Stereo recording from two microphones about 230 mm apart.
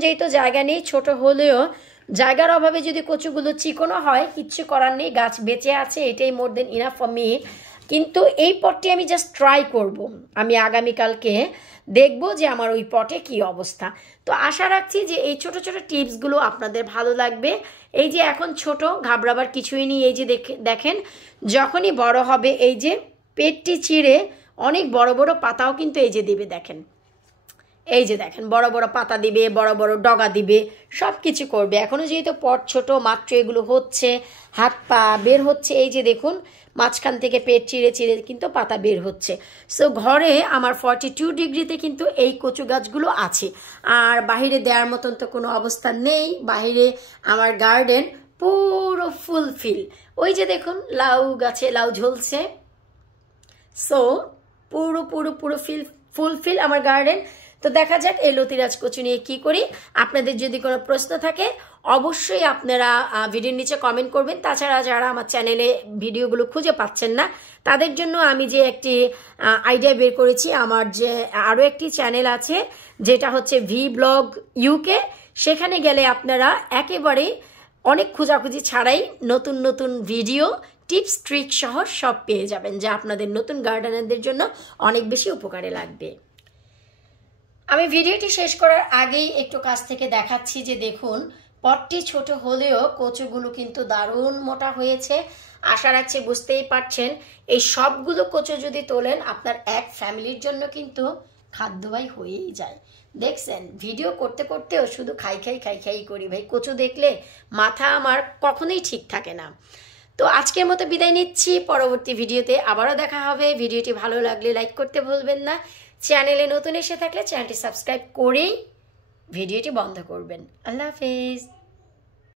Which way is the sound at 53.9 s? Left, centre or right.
Centre.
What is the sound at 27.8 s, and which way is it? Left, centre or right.
A woman's voice, centre.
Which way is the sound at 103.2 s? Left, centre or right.
Centre.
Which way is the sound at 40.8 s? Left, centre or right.
Centre.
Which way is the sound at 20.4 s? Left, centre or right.
Centre.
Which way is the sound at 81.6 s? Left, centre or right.
Centre.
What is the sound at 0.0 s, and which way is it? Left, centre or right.
A woman's voice, centre.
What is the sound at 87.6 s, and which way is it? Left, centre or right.
Speech, centre.